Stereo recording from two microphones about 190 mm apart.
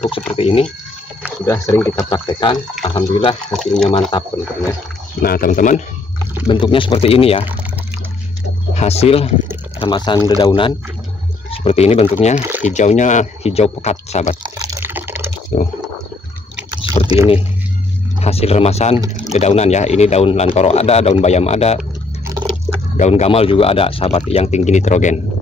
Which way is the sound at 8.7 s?
35° left (ahead or behind).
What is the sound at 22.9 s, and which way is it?
Speech, 35° left (ahead or behind).